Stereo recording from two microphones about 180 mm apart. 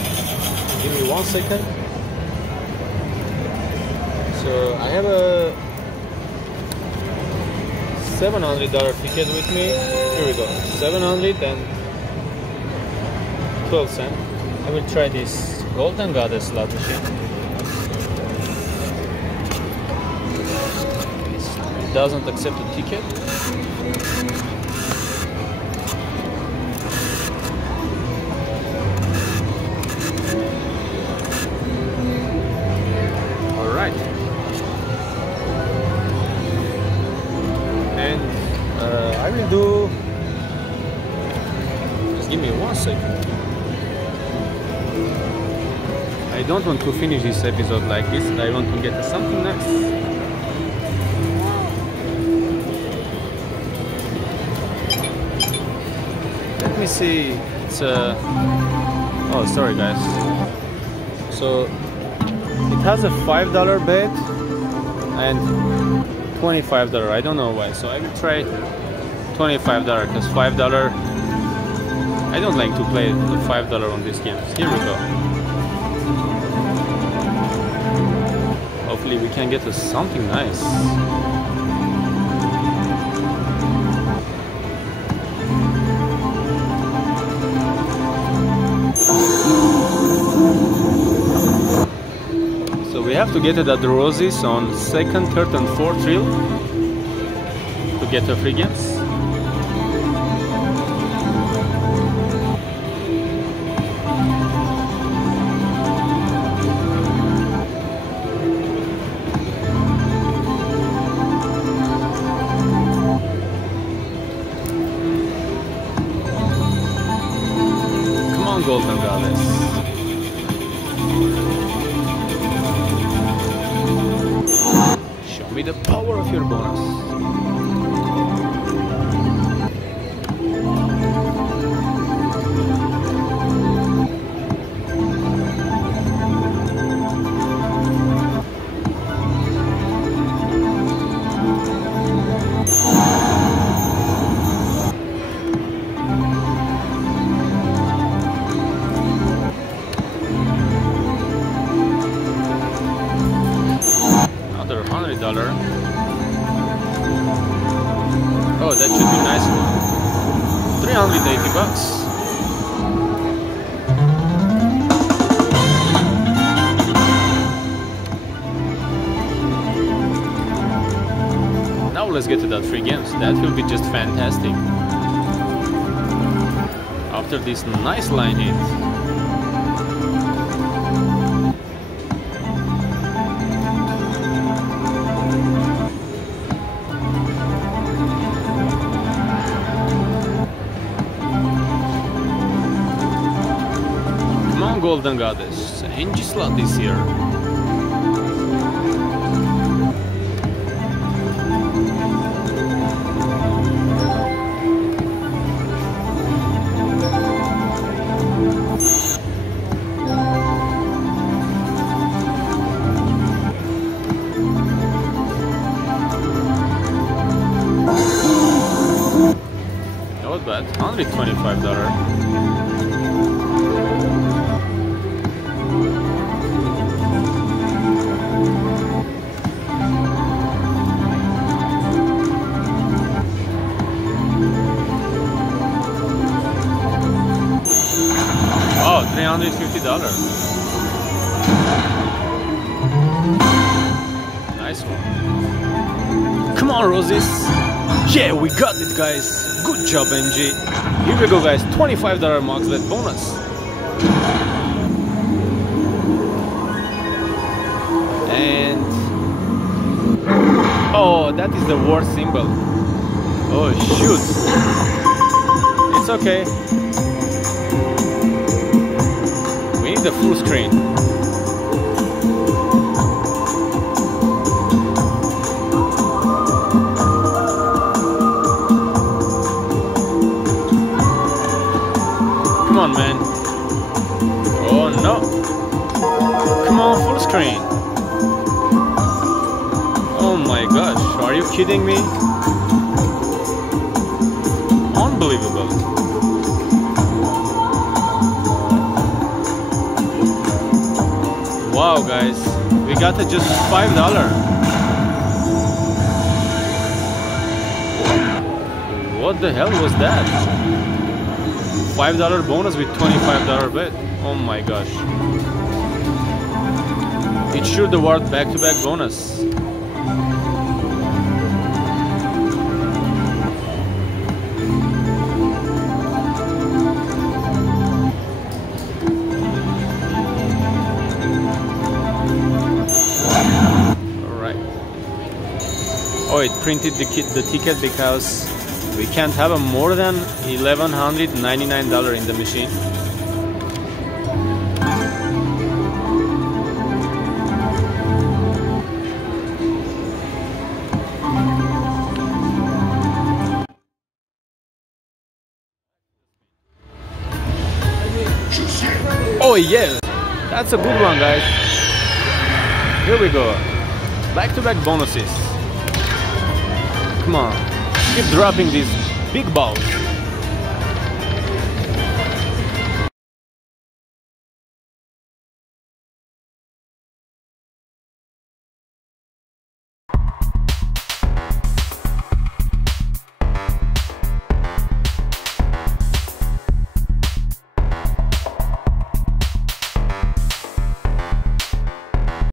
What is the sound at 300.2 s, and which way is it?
Music, centre (ahead or behind).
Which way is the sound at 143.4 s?
20° left (ahead or behind).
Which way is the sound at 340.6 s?
Centre (ahead or behind).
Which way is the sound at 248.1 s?
Centre (ahead or behind).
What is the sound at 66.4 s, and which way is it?
Speech, 15° right (ahead or behind).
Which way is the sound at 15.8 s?
Centre (ahead or behind).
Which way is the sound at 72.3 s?
Centre (ahead or behind).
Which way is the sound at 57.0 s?
15° left (ahead or behind).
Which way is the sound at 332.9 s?
Centre (ahead or behind).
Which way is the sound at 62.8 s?
10° right (ahead or behind).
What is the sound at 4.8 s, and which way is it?
Speech, 25° left (ahead or behind).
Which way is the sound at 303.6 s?
Centre (ahead or behind).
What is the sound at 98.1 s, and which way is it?
Speech, 5° right (ahead or behind).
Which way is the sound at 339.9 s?
15° left (ahead or behind).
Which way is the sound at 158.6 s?
Centre (ahead or behind).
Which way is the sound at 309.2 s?
Centre (ahead or behind).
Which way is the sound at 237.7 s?
Centre (ahead or behind).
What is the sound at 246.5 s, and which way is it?
Music, centre (ahead or behind).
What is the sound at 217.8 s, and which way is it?
Music, centre (ahead or behind).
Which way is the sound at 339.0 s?
Centre (ahead or behind).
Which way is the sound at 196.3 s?
Centre (ahead or behind).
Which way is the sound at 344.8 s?
Centre (ahead or behind).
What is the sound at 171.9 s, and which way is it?
Speech, centre (ahead or behind).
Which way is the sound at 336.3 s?
Centre (ahead or behind).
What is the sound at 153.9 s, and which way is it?
Music, centre (ahead or behind).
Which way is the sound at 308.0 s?
Centre (ahead or behind).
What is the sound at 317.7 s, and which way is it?
Speech, centre (ahead or behind).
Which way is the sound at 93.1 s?
Centre (ahead or behind).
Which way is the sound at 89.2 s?
Centre (ahead or behind).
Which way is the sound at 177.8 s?
Centre (ahead or behind).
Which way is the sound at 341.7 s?
20° left (ahead or behind).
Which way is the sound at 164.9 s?
Centre (ahead or behind).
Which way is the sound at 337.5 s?
20° left (ahead or behind).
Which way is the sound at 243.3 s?
20° left (ahead or behind).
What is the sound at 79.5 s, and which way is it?
Speech, centre (ahead or behind).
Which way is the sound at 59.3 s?
15° right (ahead or behind).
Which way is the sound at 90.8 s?
20° left (ahead or behind).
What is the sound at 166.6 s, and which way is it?
Music, 20° left (ahead or behind).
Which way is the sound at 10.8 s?
5° right (ahead or behind).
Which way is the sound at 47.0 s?
5° right (ahead or behind).